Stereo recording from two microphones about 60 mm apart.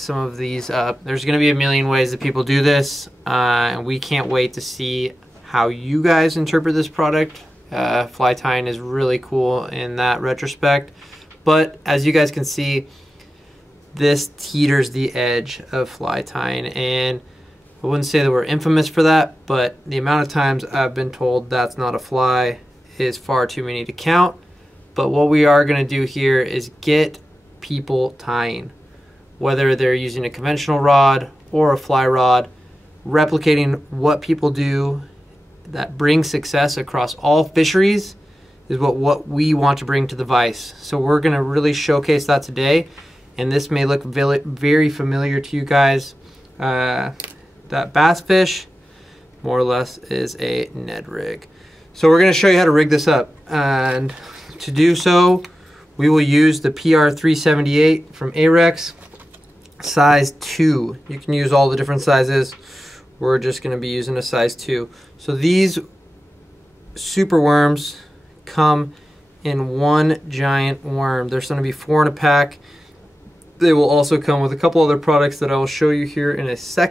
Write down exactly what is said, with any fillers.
some of these up. There's going to be a million ways that people do this, uh, and we can't wait to see how you guys interpret this product. Uh, fly tying is really cool in that retrospect, but as you guys can see, this teeters the edge of fly tying, and I wouldn't say that we're infamous for that, but the amount of times I've been told that's not a fly is far too many to count. But what we are going to do here is get people tying, whether they're using a conventional rod or a fly rod, replicating what people do that brings success across all fisheries is what, what we want to bring to the vise. So we're going to really showcase that today, and this may look very familiar to you guys. Uh, that bass fish more or less is a Ned rig. So we're going to show you how to rig this up, and to do so we will use the P R three seventy-eight from Ahrex, size two. You can use all the different sizes. We're just going to be using a size two. So these super worms come in one giant worm. There's going to be four in a pack. They will also come with a couple other products that I will show you here in a second.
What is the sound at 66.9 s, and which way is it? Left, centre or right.
Speech, centre.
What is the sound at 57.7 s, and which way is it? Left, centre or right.
Speech, centre.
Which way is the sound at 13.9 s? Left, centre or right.
Centre.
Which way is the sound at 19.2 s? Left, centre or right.
Centre.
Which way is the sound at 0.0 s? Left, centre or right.
Centre.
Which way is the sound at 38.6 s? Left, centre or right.
Centre.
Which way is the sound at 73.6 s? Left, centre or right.
Centre.